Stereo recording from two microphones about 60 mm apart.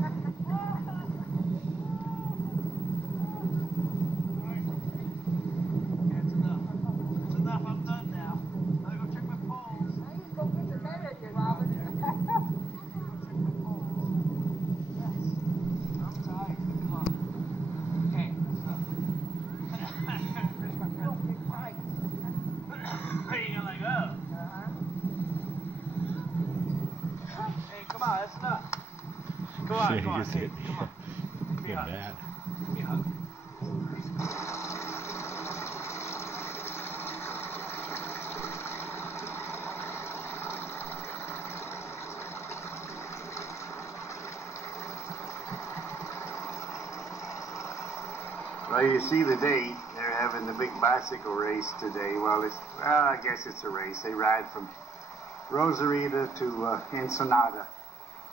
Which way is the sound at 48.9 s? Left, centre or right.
Left.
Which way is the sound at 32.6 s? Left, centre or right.
Left.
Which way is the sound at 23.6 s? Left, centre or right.
Left.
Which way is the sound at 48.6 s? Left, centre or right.
Left.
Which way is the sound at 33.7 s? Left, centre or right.
Left.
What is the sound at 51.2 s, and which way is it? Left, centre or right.
Speech, left.